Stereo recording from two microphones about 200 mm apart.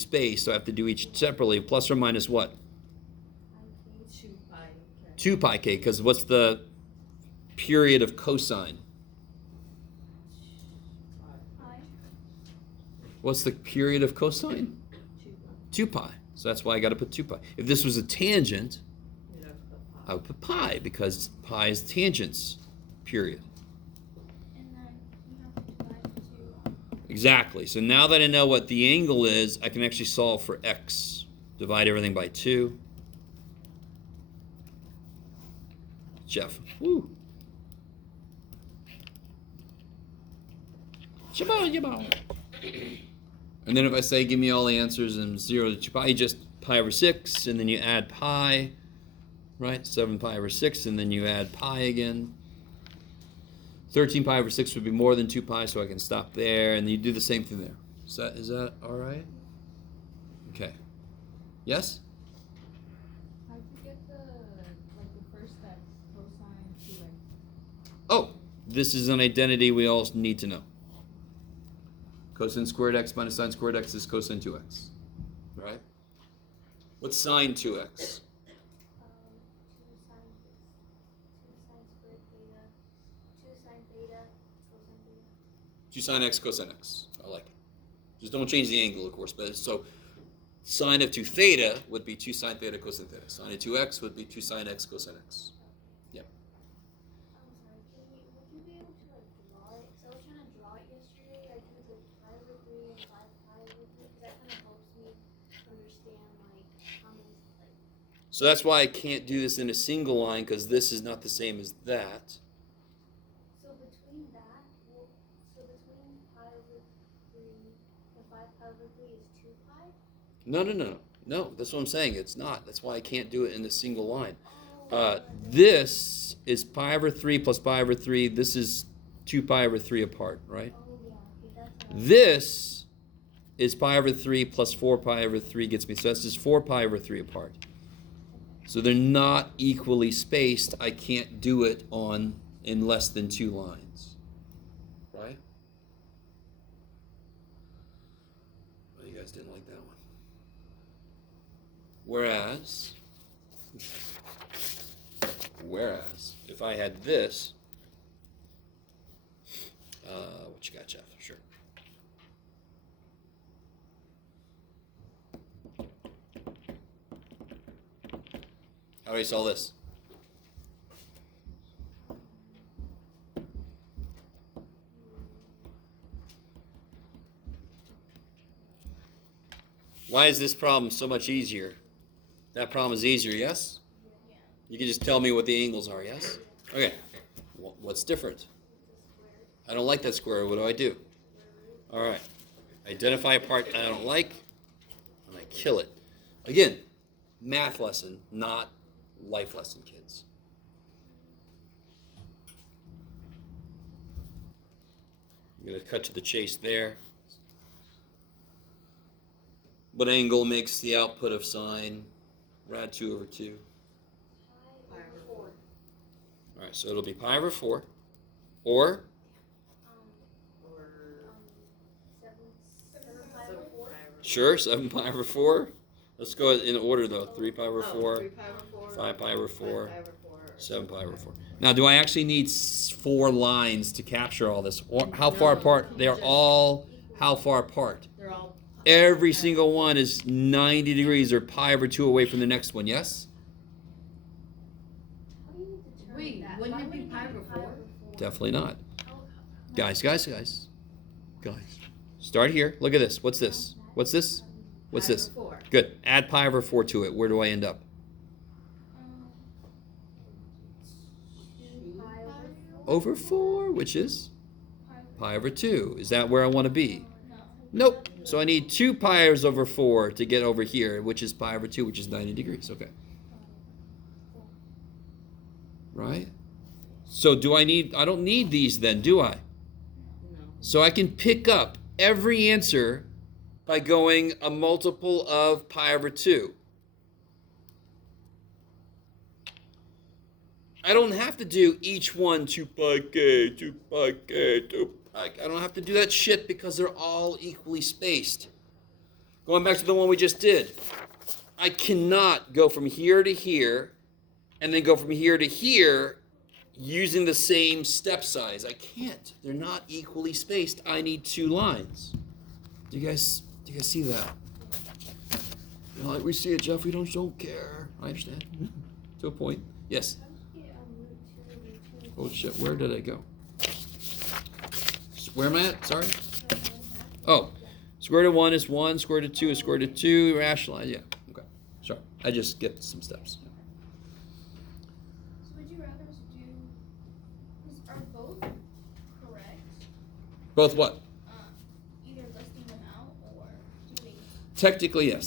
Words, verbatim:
space, so I have to do each separately. Plus or minus what? two pi k. two pi k, because what's the period of cosine? What's the period of cosine? two pi. So that's why I got to put two pi. If this was a tangent, I would put pi, because pi is tangents, period. And then you have to divide two. Exactly. So now that I know what the angle is, I can actually solve for x. Divide everything by two. Jeff. Woo. Shabba, yabba. And then if I say give me all the answers in zero to two pi, you just pi over six, and then you add pi, right? seven pi over six, and then you add pi again. thirteen pi over six would be more than two pi, so I can stop there, and you do the same thing there. Is that, is that all right? Okay. Yes? How do you get the, like, the first step, cosine two x? Oh, this is an identity we all need to know. Cosine squared x minus sine squared x is cosine two x. All right? What's sine two x? Um, two sine, two sine squared theta, two sine theta, cosine theta. two sine x, cosine x. I like it. Just don't change the angle, of course. But so sine of two theta would be two sine theta, cosine theta. Sine of two x would be two sine x, cosine x. Yep. I'm sorry, can you, would you be able to like draw it? So I was trying to draw it yesterday. I drew the pi over three and five pi over three, because that kind of helps me understand like how many like. So that's why I can't do this in a single line, because this is not the same as that. So between that, well, so between pi over three and five pi over three is two pi? No, no, no, no. That's what I'm saying. It's not. That's why I can't do it in a single line. Uh, this is pi over three plus pi over three. This is two pi over three apart, right? Oh, yeah. Okay, that's right. This is pi over three plus four pi over three gets me. So that's just four pi over three apart. So they're not equally spaced. I can't do it on in less than two lines, right? Well, you guys didn't like that one. Whereas, whereas, if I had this, uh, what you got, Jeff? Sure. How do you solve this? Why is this problem so much easier? That problem is easier, yes? Yeah. You can just tell me what the angles are, yes? Okay. What's different? I don't like that square. What do I do? All right. Identify a part I don't like, and I kill it. Again, math lesson, not life lesson, kids. I'm going to cut to the chase there. What angle makes the output of sine rad two over two? Pi over four. All right, so it'll be pi over four, or? Um, or um, seven, seven pi over four. Sure, seven pi over four. Let's go in order though. Three pi over four, oh, three pi over four, five pi over four, five pi over four, seven pi over four. Now, do I actually need four lines to capture all this? Or how far no, apart? They are all how far apart? They're all. Every single one is ninety degrees or pi over two away from the next one, yes? Wait, wouldn't it be pi over four? Definitely not. Guys, guys, guys. Guys. Start here. Look at this. What's this? What's this? What's this? Good. Add pi over four to it. Where do I end up? Over four, which is? Pi over two. Is that where I want to be? Nope. So I need two pi's over four to get over here, which is pi over two, which is ninety degrees. Okay. Right? So do I need, I don't need these then, do I? No. So I can pick up every answer by going a multiple of pi over two. I don't have to do each one two pi k, two pi k, two I don't have to do that shit because they're all equally spaced. Going back to the one we just did. I cannot go from here to here and then go from here to here using the same step size. I can't. They're not equally spaced. I need two lines. Do you guys do you guys see that? You know, like we see it, Jeff, we don't don't care. I understand. To a point. Yes. Oh shit, where did I go? Where am I at? Sorry. Oh, square root of one is one. Square root of two is square root of two. Rationalize. Yeah. Okay. Sorry. I just skipped some steps. So would you rather us do? Are both correct? Both what? Uh, either listing them out or doing. Technically, yes.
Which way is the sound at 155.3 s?
45° left (ahead or behind).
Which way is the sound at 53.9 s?
45° left (ahead or behind).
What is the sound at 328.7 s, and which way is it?
Speech, 55° left (ahead or behind).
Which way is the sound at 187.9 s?
45° left (ahead or behind).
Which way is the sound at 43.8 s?
50° left (ahead or behind).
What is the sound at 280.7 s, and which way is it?
Speech, 55° left (ahead or behind).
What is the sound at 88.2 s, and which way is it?
Speech, 50° left (ahead or behind).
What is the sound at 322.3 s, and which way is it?
Speech, 45° left (ahead or behind).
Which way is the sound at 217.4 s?
50° left (ahead or behind).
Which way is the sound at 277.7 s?
50° left (ahead or behind).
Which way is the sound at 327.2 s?
55° left (ahead or behind).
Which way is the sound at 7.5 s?
50° left (ahead or behind).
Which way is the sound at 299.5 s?
50° left (ahead or behind).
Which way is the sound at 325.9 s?
40° left (ahead or behind).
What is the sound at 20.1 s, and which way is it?
Speech, 45° left (ahead or behind).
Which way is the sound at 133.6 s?
50° left (ahead or behind).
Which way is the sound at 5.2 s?
50° left (ahead or behind).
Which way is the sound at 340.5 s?
50° left (ahead or behind).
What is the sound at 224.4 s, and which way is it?
Speech, 50° left (ahead or behind).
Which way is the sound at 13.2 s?
50° left (ahead or behind).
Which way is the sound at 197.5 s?
50° left (ahead or behind).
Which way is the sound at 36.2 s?
50° left (ahead or behind).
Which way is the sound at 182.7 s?
50° left (ahead or behind).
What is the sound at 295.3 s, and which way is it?
Speech, 50° left (ahead or behind).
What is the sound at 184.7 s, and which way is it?
Speech, 50° left (ahead or behind).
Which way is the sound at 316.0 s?
45° left (ahead or behind).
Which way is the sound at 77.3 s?
50° left (ahead or behind).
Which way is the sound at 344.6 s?
50° left (ahead or behind).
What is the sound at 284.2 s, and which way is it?
Speech, 50° left (ahead or behind).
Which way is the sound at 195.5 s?
45° left (ahead or behind).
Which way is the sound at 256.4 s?
50° left (ahead or behind).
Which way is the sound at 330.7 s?
50° left (ahead or behind).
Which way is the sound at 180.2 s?
50° left (ahead or behind).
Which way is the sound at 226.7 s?
55° left (ahead or behind).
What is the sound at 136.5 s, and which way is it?
Speech, 50° left (ahead or behind).